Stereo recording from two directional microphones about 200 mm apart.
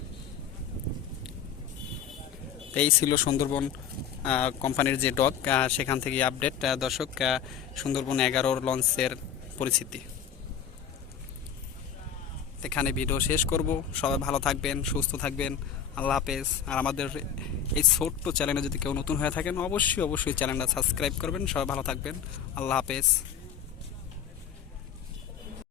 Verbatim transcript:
এই ছিল সুন্দরবন কোম্পানির যে ডক, সেখান থেকে আপডেট দর্শক সুন্দরবন এগারোর লঞ্চের পরিস্থিতি। এখানে ভিডিও শেষ করব। সবাই ভালো থাকবেন, সুস্থ থাকবেন, আল্লাহ হাফেজ। আর আমাদের এই ছোট্ট চ্যানেলে যদি কেউ নতুন হয়ে থাকেন অবশ্যই অবশ্যই চ্যানেলটা সাবস্ক্রাইব করবেন। সবাই ভালো থাকবেন, আল্লাহ হাফেজ।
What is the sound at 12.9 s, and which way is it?
Speech, 10° left (ahead or behind).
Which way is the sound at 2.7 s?
10° left (ahead or behind).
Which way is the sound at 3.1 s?
20° left (ahead or behind).